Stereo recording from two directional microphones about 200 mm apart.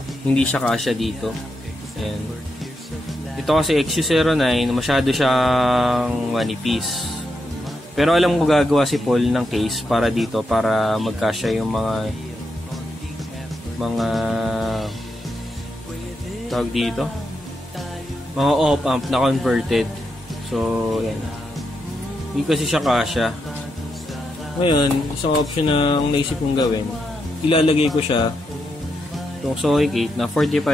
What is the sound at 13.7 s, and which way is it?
Mantra, centre (ahead or behind).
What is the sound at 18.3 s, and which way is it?
A man's voice, centre (ahead or behind).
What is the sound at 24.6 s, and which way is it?
Speech, 25° left (ahead or behind).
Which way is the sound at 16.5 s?
Centre (ahead or behind).